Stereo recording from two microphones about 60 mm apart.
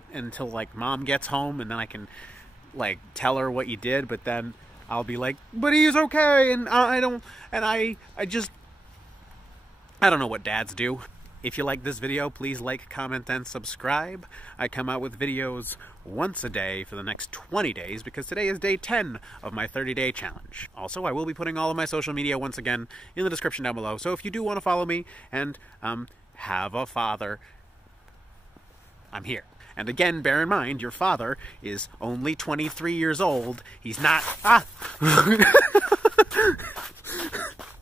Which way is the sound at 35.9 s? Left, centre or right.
Left.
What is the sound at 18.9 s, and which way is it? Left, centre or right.
Speech, centre.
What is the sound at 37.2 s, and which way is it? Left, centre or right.
Gasp, left.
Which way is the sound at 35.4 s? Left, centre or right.
Left.